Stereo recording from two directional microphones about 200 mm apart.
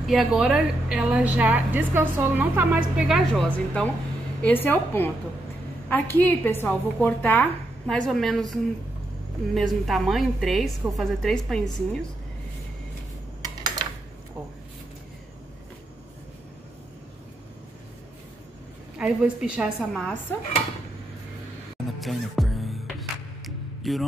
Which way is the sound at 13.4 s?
20° right (ahead or behind).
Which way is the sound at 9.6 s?
Centre (ahead or behind).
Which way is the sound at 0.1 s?
Centre (ahead or behind).